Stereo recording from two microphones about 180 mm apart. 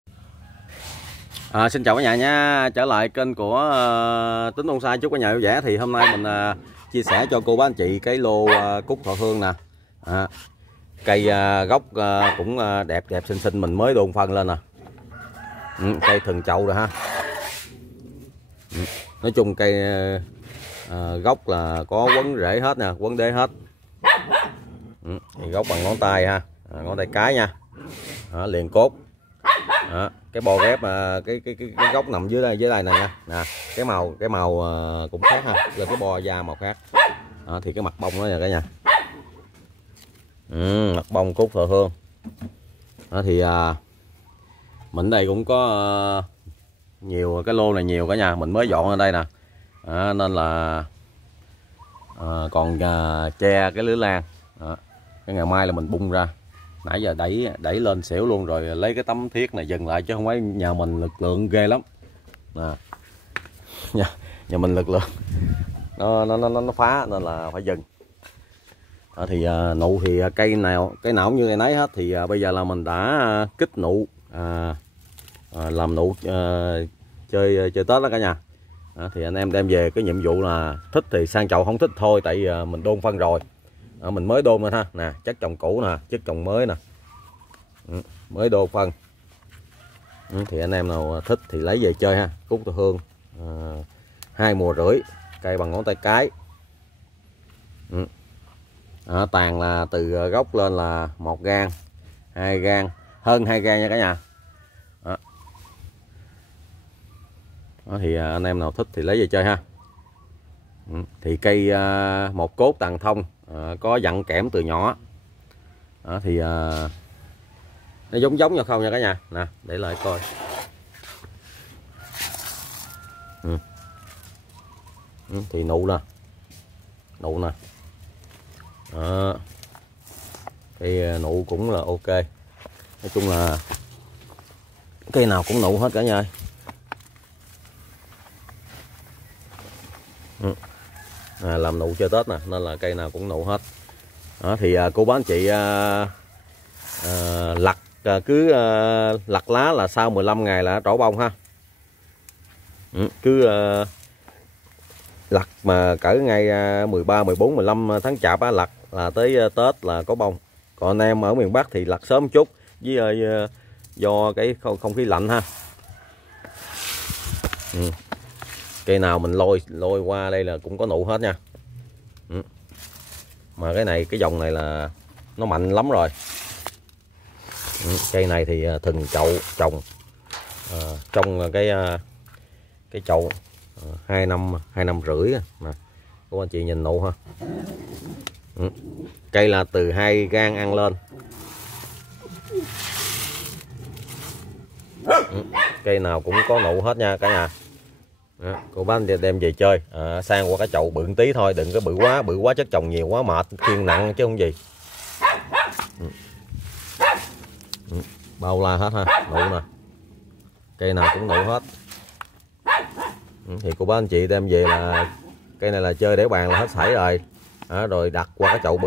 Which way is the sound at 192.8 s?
Centre (ahead or behind).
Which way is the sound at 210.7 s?
20° left (ahead or behind).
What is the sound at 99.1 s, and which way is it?
Speech, 25° left (ahead or behind).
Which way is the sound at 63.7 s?
10° right (ahead or behind).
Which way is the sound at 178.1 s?
10° left (ahead or behind).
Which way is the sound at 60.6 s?
30° left (ahead or behind).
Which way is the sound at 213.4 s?
15° left (ahead or behind).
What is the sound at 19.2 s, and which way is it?
Speech, 20° left (ahead or behind).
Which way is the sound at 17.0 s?
5° left (ahead or behind).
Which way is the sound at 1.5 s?
Centre (ahead or behind).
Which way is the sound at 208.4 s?
25° left (ahead or behind).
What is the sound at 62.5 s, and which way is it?
Speech, 40° left (ahead or behind).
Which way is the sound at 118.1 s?
20° left (ahead or behind).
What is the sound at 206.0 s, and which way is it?
Speech, 15° left (ahead or behind).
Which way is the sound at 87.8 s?
20° left (ahead or behind).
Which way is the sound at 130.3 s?
15° left (ahead or behind).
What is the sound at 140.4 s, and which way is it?
Speech, 15° left (ahead or behind).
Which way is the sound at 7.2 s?
25° left (ahead or behind).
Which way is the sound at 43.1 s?
20° left (ahead or behind).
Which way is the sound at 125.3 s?
20° left (ahead or behind).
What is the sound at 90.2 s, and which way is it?
Speech, 15° left (ahead or behind).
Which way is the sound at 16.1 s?
10° left (ahead or behind).